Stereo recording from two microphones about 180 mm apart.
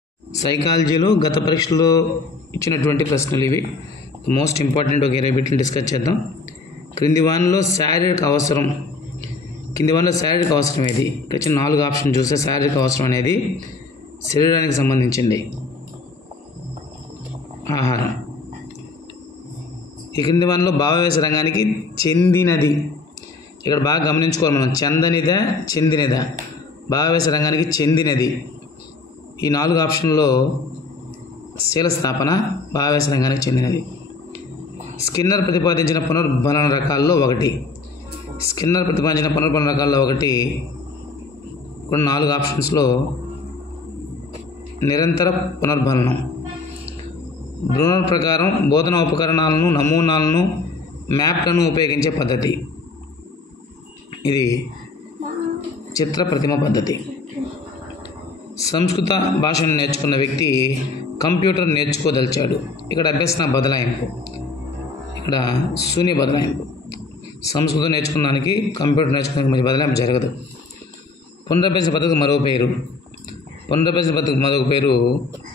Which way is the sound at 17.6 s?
15° left (ahead or behind).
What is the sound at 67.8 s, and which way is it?
A man's voice, 25° left (ahead or behind).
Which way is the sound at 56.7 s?
20° left (ahead or behind).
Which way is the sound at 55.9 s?
20° left (ahead or behind).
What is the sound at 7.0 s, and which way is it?
Speech, 20° left (ahead or behind).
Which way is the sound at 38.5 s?
20° left (ahead or behind).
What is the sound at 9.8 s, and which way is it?
A man's voice, 20° left (ahead or behind).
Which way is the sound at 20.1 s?
20° left (ahead or behind).